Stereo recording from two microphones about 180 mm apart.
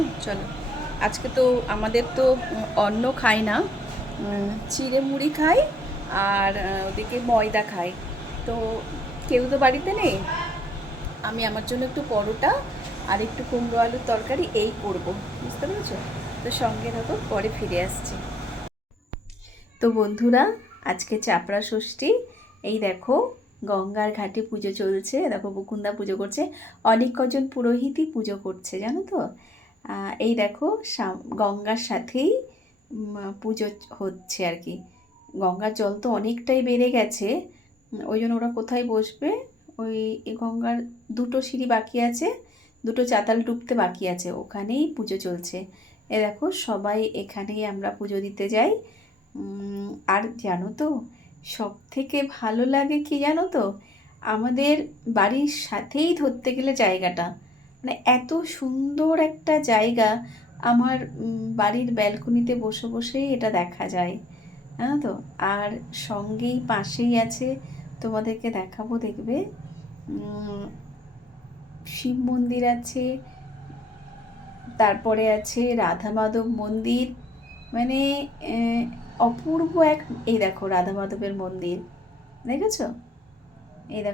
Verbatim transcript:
চলো আজকে তো আমাদের তো অন্ন খাই না, চিড়ে মুড়ি খাই আর ওদিকে ময়দা খাই। তো কেউ তো বাড়িতে নেই, আমি আমার জন্য একটু পরোটা আর একটু কুমড়ো আলুর তরকারি এই করব, বুঝতে পেরেছো? তো সঙ্গে থাকো, পরে ফিরে আসছি। তো বন্ধুরা আজকে চাপড়া ষষ্ঠী, এই দেখো গঙ্গার ঘাটে পুজো চলছে, দেখো বকুন্দা পুজো করছে, অনেক কজন পুরোহিতই পুজো করছে জানো তো। এই দেখো গঙ্গার সাথেই পুজো হচ্ছে আর কি। গঙ্গার জল তো অনেকটাই বেড়ে গেছে, ওই জন্য ওরা কোথায় বসবে, ওই গঙ্গার দুটো সিঁড়ি বাকি আছে, দুটো চাতাল ডুবতে বাকি আছে, ওখানেই পুজো চলছে। এ দেখো সবাই এখানেই আমরা পুজো দিতে যাই। আর জানো তো সব থেকে ভালো লাগে কি জানো তো, আমাদের বাড়ির সাথেই ধরতে গেলে জায়গাটা, মানে এত সুন্দর একটা জায়গা, আমার বাড়ির ব্যালকনিতে বসে বসেই এটা দেখা যায়, জানো তো। আর সঙ্গেই পাশেই আছে, তোমাদেরকে দেখাবো, দেখবে শিব মন্দির আছে, তারপরে আছে রাধা মাধব মন্দির, মানে অপূর্ব এক, এই দেখো রাধা মাধবের মন্দির দেখেছো, এই দেখো।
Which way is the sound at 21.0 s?
10° left (ahead or behind).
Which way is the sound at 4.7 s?
20° right (ahead or behind).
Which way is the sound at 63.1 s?
20° left (ahead or behind).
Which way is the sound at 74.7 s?
20° left (ahead or behind).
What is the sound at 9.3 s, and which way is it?
A woman's voice, 10° right (ahead or behind).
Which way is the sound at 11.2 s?
20° right (ahead or behind).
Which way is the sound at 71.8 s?
20° left (ahead or behind).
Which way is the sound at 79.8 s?
20° left (ahead or behind).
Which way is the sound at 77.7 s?
20° left (ahead or behind).